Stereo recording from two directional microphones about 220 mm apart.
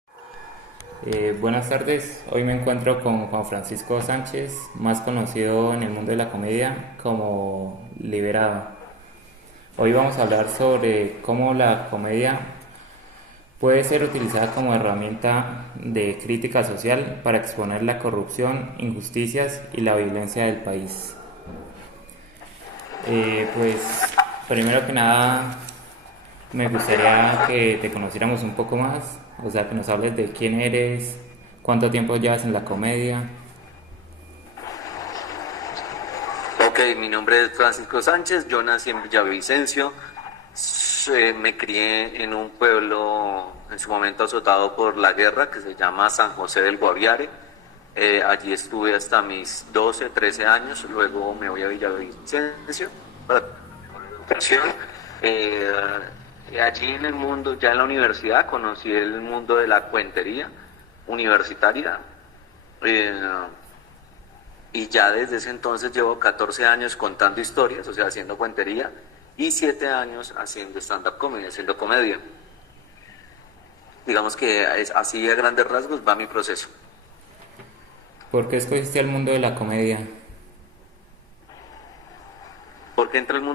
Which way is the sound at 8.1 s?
30° right (ahead or behind).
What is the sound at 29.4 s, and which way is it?
A man's voice, 30° right (ahead or behind).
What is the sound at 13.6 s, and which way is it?
A man's voice, 35° right (ahead or behind).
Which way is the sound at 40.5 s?
15° left (ahead or behind).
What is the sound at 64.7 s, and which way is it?
Speech, 15° left (ahead or behind).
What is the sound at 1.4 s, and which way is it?
A man's voice, 35° right (ahead or behind).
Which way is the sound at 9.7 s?
35° right (ahead or behind).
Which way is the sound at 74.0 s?
15° left (ahead or behind).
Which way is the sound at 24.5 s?
25° right (ahead or behind).